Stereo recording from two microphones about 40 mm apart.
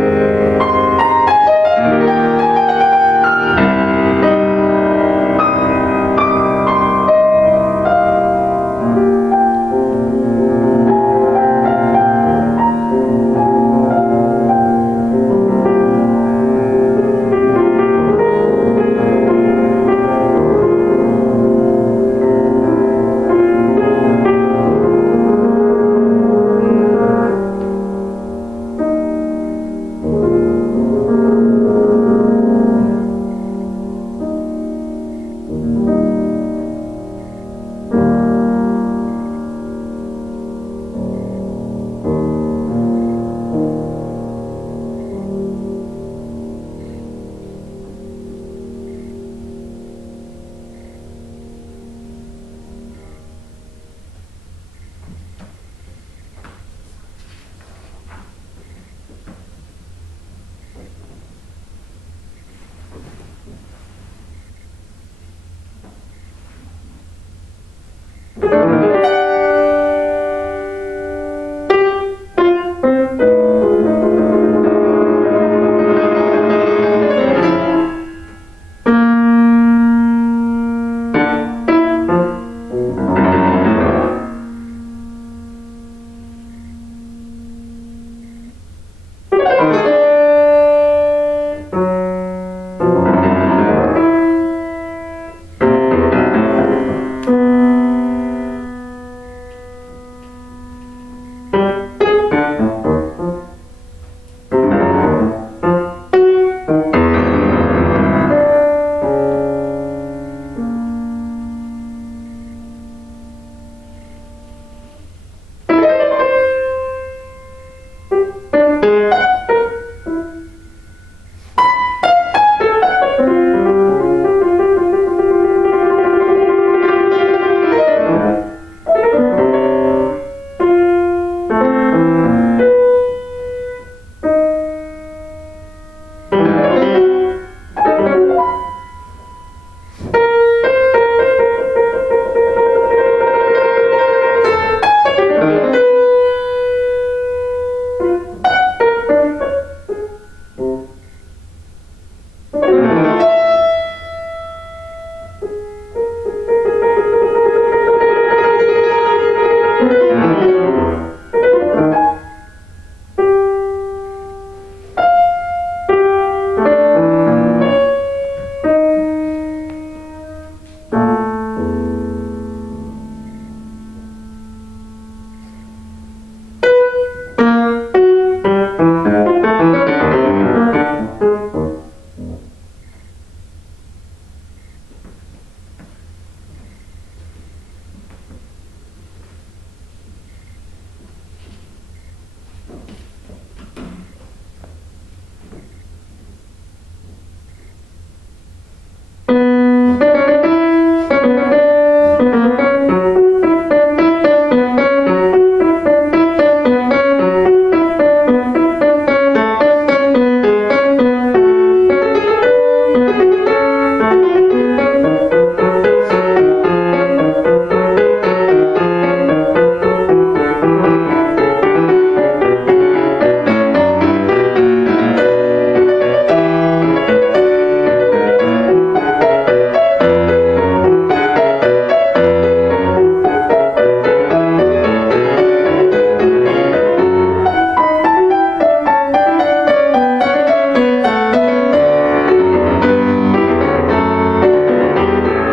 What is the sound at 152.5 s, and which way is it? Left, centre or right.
Music, centre.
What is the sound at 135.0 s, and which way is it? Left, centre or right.
Music, centre.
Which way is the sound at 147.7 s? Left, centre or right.
Centre.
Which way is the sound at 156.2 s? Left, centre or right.
Centre.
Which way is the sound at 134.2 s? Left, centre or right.
Centre.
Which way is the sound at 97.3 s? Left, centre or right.
Centre.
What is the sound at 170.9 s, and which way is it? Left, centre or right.
Piano, centre.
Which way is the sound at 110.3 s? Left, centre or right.
Centre.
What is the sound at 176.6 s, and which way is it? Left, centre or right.
Music, centre.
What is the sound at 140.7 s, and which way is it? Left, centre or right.
Music, centre.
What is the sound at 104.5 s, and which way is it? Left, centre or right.
Music, centre.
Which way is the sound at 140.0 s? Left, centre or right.
Centre.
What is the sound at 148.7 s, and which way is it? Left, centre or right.
Music, centre.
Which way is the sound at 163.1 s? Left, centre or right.
Centre.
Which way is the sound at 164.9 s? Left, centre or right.
Centre.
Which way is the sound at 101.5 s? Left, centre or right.
Centre.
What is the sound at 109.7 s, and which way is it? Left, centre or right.
Music, left.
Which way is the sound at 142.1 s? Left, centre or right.
Centre.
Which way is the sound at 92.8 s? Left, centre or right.
Centre.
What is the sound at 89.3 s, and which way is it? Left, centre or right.
Piano, centre.